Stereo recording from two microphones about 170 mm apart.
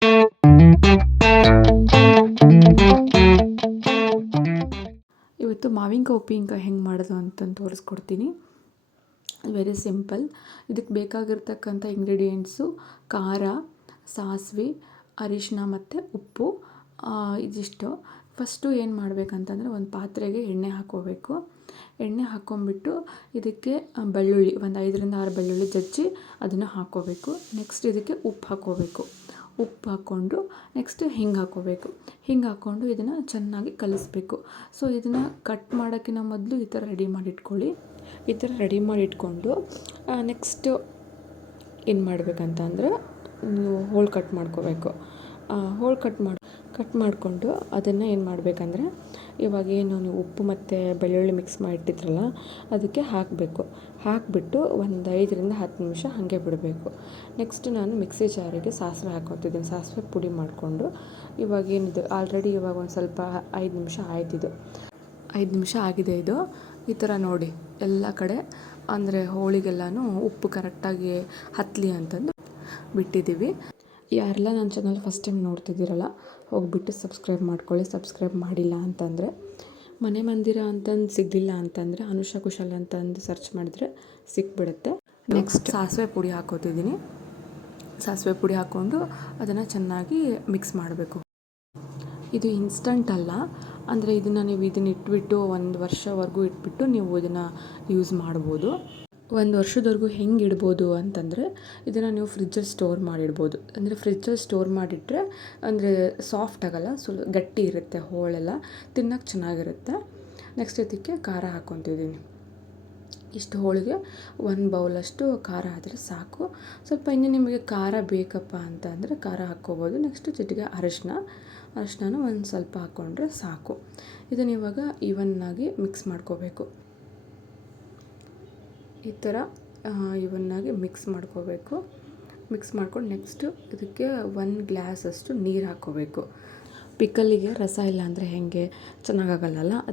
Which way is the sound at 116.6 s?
25° left (ahead or behind).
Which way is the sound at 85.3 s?
50° left (ahead or behind).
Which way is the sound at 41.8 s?
35° left (ahead or behind).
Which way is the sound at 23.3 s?
30° left (ahead or behind).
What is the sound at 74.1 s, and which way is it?
A woman's voice, 35° left (ahead or behind).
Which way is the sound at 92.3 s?
25° left (ahead or behind).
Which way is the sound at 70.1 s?
20° left (ahead or behind).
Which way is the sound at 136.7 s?
40° left (ahead or behind).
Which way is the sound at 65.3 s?
40° left (ahead or behind).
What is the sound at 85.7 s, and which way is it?
A woman's voice, 30° left (ahead or behind).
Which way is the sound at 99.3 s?
50° left (ahead or behind).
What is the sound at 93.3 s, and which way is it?
Speech, 30° left (ahead or behind).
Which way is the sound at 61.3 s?
25° left (ahead or behind).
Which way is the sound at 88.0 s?
30° left (ahead or behind).